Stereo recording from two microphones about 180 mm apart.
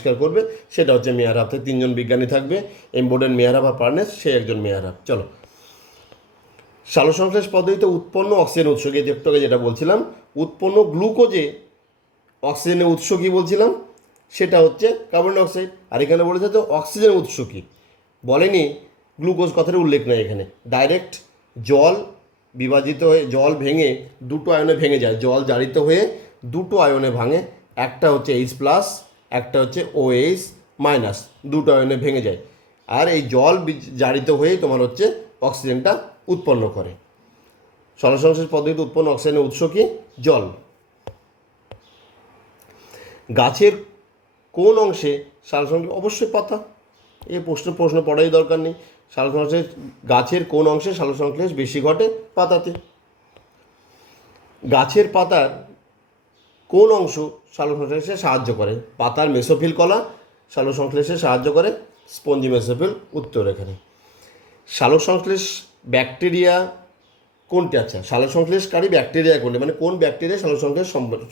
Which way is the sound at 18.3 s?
10° left (ahead or behind).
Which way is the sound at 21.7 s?
15° left (ahead or behind).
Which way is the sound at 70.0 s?
45° left (ahead or behind).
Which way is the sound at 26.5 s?
10° left (ahead or behind).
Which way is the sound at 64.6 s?
10° left (ahead or behind).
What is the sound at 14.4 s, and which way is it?
Speech, 50° left (ahead or behind).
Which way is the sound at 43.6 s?
10° left (ahead or behind).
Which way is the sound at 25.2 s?
30° left (ahead or behind).